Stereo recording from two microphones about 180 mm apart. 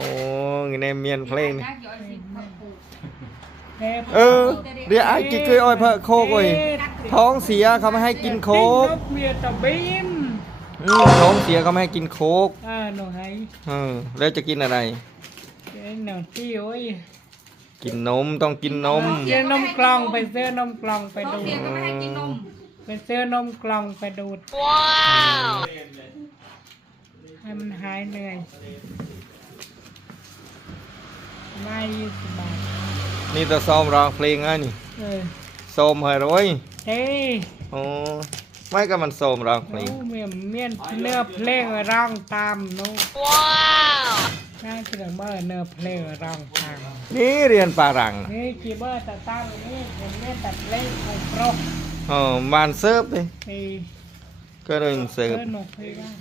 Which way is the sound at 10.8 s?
Centre (ahead or behind).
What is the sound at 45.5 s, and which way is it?
Speech, 10° left (ahead or behind).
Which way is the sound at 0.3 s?
5° left (ahead or behind).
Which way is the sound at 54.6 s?
5° left (ahead or behind).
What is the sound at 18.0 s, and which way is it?
Speech, 5° left (ahead or behind).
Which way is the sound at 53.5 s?
20° left (ahead or behind).